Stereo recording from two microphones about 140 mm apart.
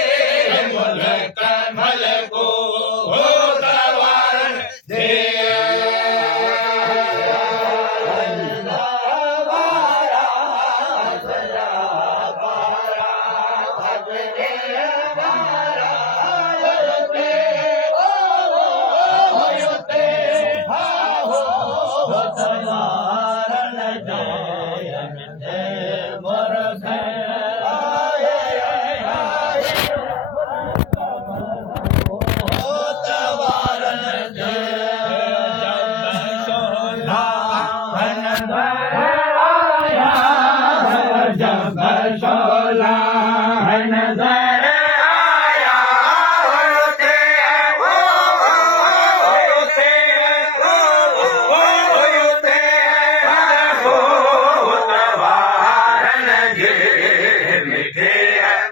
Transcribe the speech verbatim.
मुल्क मलको होदावर दे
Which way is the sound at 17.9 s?
90° right.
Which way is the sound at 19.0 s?
90° right.